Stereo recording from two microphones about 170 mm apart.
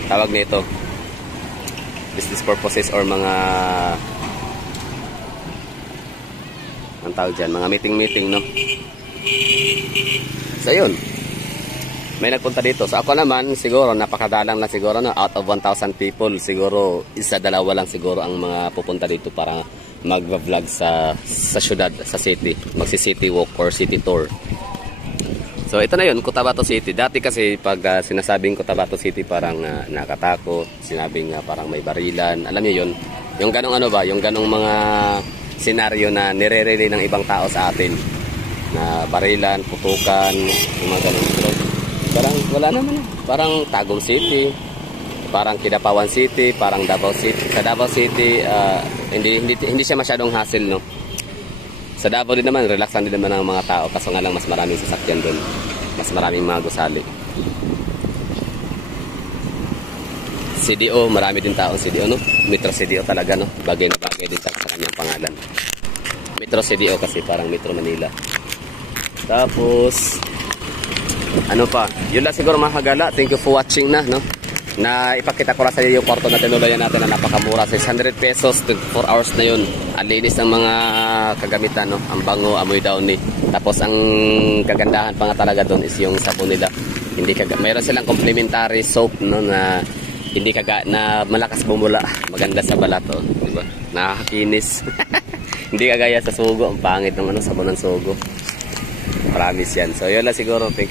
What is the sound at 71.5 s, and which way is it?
Speech, 15° left (ahead or behind).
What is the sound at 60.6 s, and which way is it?
Speech, 30° left (ahead or behind).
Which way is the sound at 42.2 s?
30° left (ahead or behind).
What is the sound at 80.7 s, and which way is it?
Speech, 30° left (ahead or behind).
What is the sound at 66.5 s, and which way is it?
Speech, 30° left (ahead or behind).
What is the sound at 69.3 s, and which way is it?
Speech, 45° left (ahead or behind).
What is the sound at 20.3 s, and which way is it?
Speech, 40° left (ahead or behind).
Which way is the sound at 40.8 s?
35° left (ahead or behind).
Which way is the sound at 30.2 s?
15° left (ahead or behind).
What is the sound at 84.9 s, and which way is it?
Speech, 25° left (ahead or behind).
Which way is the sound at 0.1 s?
15° left (ahead or behind).